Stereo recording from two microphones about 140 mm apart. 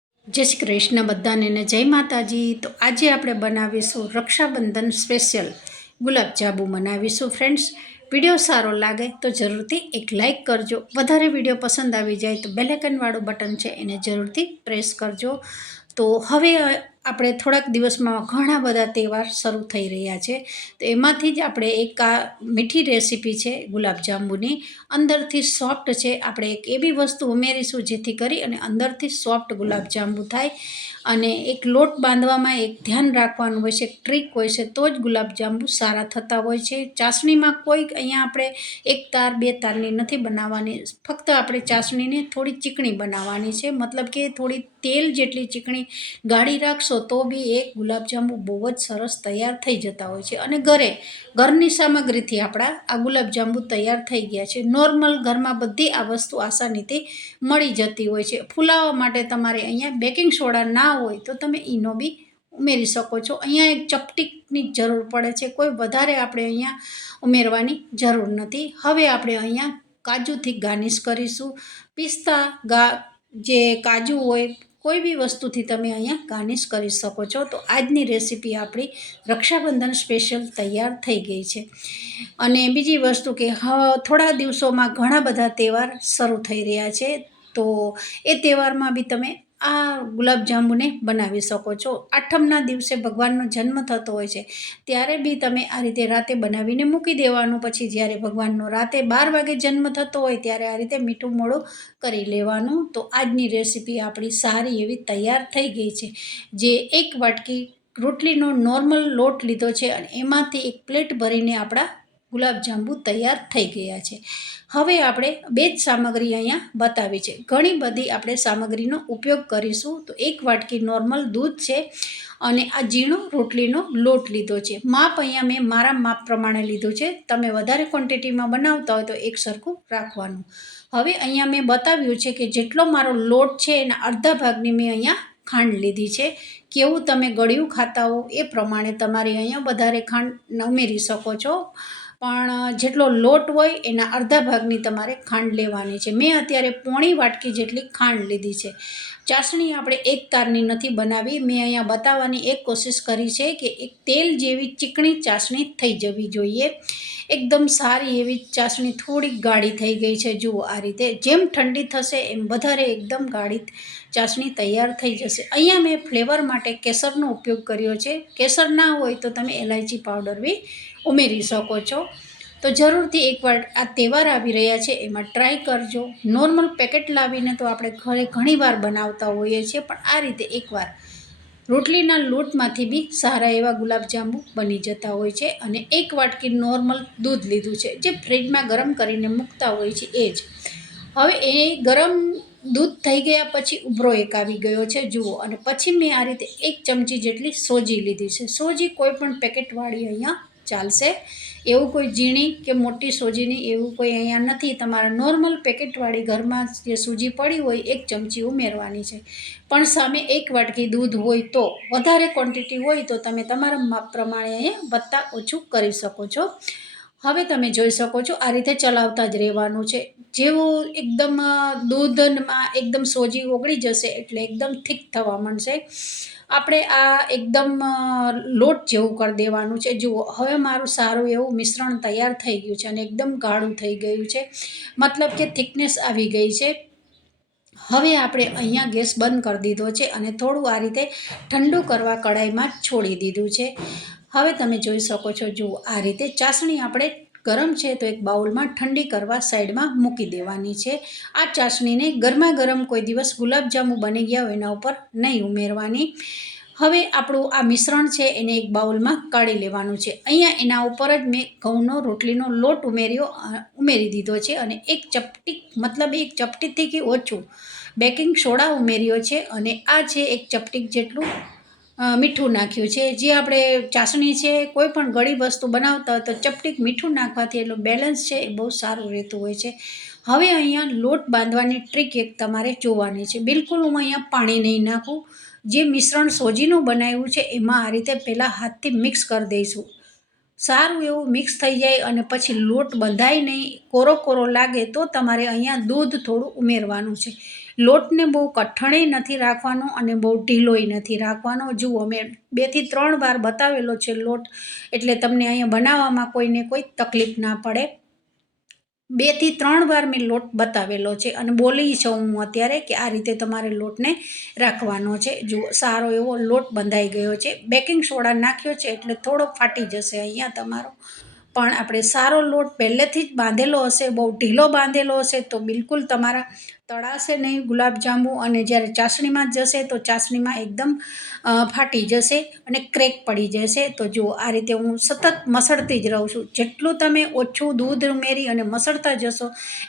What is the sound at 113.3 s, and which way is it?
A woman's voice, 35° left (ahead or behind).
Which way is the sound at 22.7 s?
25° left (ahead or behind).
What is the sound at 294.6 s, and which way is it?
A woman's voice, 20° left (ahead or behind).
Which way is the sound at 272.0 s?
30° left (ahead or behind).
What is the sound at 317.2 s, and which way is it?
A woman's voice, 15° left (ahead or behind).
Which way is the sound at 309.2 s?
20° left (ahead or behind).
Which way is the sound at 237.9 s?
35° left (ahead or behind).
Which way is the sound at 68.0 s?
30° left (ahead or behind).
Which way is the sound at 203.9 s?
45° left (ahead or behind).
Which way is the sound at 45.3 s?
35° left (ahead or behind).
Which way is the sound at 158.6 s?
25° left (ahead or behind).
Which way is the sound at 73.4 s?
45° left (ahead or behind).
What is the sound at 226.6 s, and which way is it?
Speech, 30° left (ahead or behind).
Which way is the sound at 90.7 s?
25° left (ahead or behind).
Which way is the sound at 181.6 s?
30° left (ahead or behind).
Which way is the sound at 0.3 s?
30° left (ahead or behind).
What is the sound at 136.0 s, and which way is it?
A woman's voice, 25° left (ahead or behind).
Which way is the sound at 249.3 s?
30° left (ahead or behind).